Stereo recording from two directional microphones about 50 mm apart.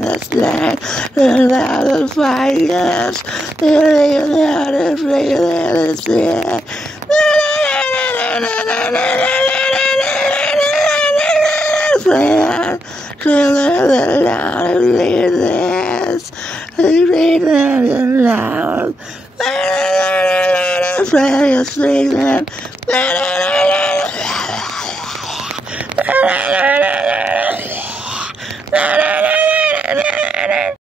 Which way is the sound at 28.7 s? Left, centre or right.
Right.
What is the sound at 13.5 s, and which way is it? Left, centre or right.
Wail, centre.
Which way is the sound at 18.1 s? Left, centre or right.
Right.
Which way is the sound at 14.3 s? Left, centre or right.
Left.